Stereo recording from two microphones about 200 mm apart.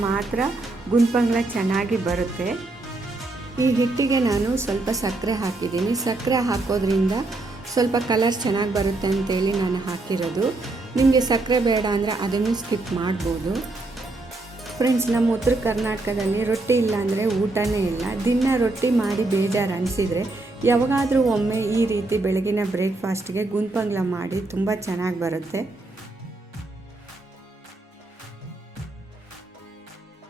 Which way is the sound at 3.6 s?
15° right (ahead or behind).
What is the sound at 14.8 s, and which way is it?
A woman's voice, 15° right (ahead or behind).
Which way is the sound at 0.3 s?
5° right (ahead or behind).